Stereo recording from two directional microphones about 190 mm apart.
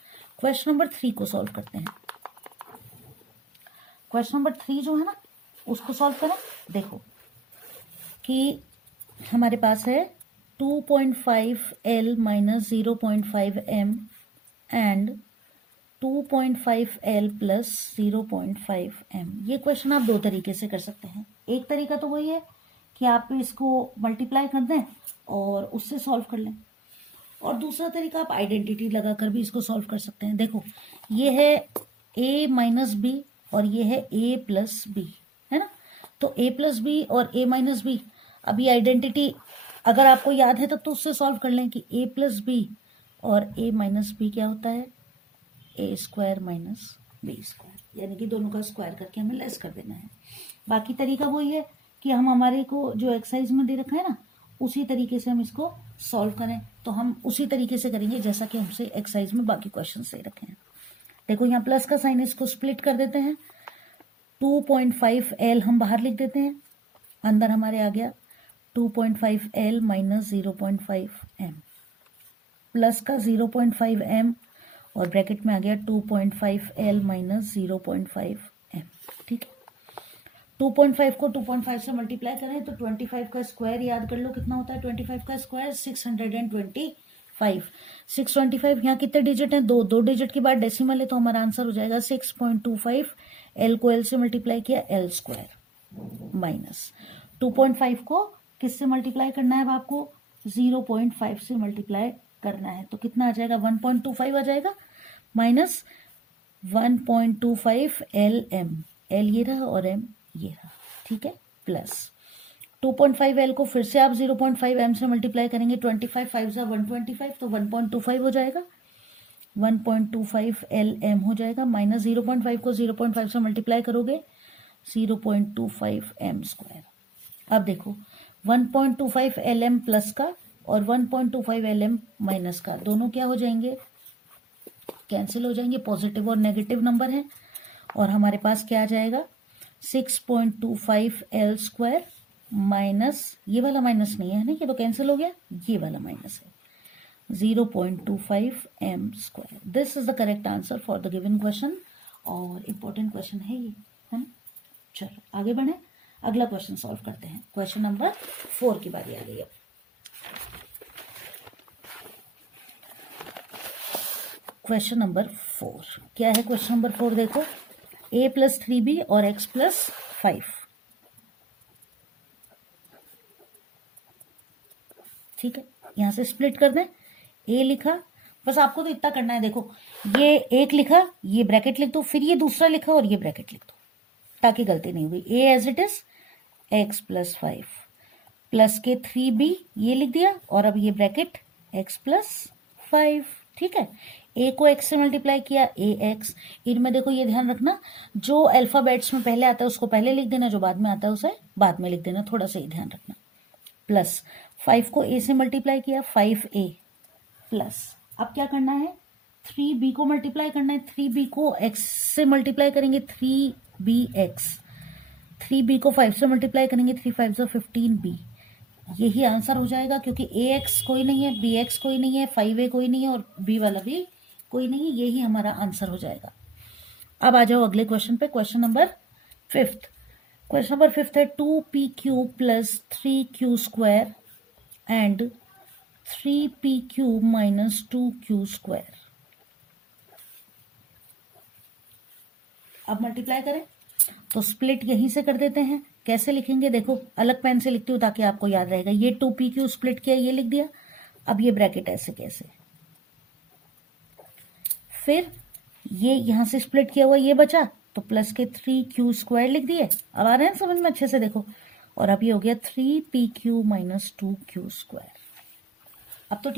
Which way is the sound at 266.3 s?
35° right (ahead or behind).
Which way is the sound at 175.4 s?
40° right (ahead or behind).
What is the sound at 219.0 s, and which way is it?
Speech, 40° right (ahead or behind).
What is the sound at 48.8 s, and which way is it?
A woman's voice, 40° right (ahead or behind).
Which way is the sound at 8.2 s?
40° right (ahead or behind).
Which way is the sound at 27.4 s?
40° right (ahead or behind).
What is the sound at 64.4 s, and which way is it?
A woman's voice, 40° right (ahead or behind).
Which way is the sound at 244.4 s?
40° right (ahead or behind).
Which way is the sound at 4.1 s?
40° right (ahead or behind).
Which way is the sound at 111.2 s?
40° right (ahead or behind).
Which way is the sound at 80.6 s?
40° right (ahead or behind).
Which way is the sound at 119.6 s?
40° right (ahead or behind).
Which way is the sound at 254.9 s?
45° right (ahead or behind).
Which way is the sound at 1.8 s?
10° right (ahead or behind).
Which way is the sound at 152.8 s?
35° right (ahead or behind).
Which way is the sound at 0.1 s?
40° right (ahead or behind).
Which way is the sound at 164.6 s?
40° right (ahead or behind).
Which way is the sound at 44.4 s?
35° right (ahead or behind).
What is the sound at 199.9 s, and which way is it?
Speech, 30° right (ahead or behind).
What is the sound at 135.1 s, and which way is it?
A woman's voice, 30° right (ahead or behind).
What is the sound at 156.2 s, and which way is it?
Speech, 45° right (ahead or behind).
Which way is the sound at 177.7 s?
40° right (ahead or behind).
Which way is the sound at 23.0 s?
40° right (ahead or behind).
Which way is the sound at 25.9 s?
45° right (ahead or behind).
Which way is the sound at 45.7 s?
35° right (ahead or behind).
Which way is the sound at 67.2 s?
40° right (ahead or behind).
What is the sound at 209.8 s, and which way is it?
Speech, 45° right (ahead or behind).